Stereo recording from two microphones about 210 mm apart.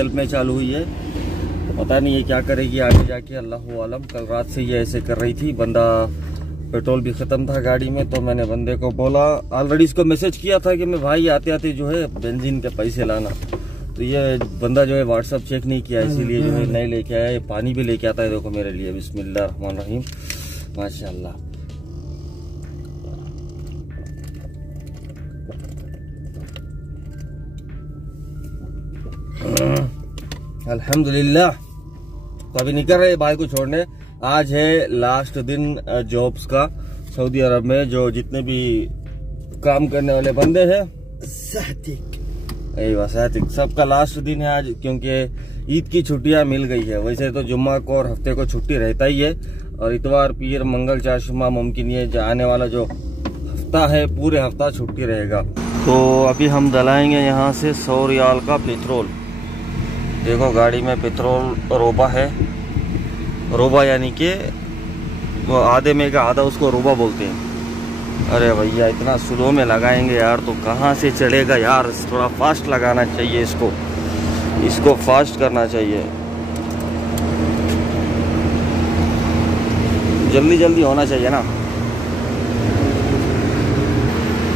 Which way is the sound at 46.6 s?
10° left (ahead or behind).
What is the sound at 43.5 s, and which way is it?
Speech, 20° left (ahead or behind).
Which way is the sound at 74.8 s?
10° left (ahead or behind).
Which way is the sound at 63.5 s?
5° left (ahead or behind).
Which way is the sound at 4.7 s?
10° left (ahead or behind).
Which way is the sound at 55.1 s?
15° left (ahead or behind).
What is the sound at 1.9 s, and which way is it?
Speech, 25° left (ahead or behind).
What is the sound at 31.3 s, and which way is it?
Speech, 20° left (ahead or behind).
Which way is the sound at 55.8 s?
10° right (ahead or behind).